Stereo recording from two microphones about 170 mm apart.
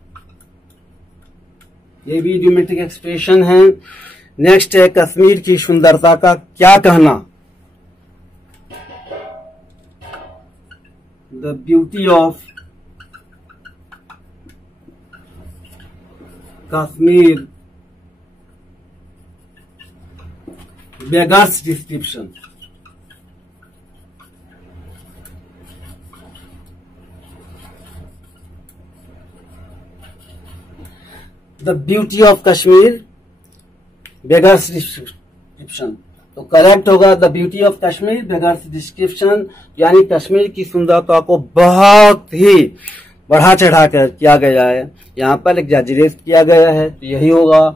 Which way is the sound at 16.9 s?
15° left (ahead or behind).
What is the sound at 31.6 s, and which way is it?
Speech, 20° left (ahead or behind).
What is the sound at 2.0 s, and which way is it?
Speech, 15° left (ahead or behind).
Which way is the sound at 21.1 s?
15° left (ahead or behind).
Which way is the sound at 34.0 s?
15° left (ahead or behind).